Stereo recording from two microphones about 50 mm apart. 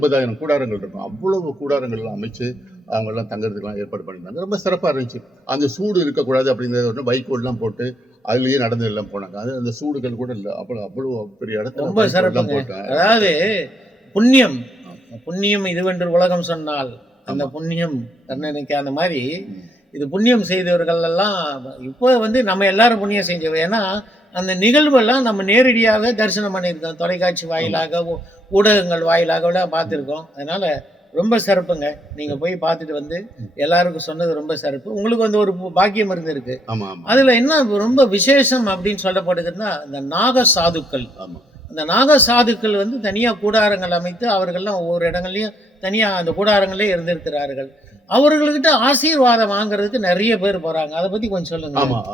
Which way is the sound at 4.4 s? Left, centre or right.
Right.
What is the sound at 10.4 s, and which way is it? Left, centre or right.
A man's voice, right.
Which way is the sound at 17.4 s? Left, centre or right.
Left.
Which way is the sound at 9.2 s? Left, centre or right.
Right.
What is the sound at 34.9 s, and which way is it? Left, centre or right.
Speech, left.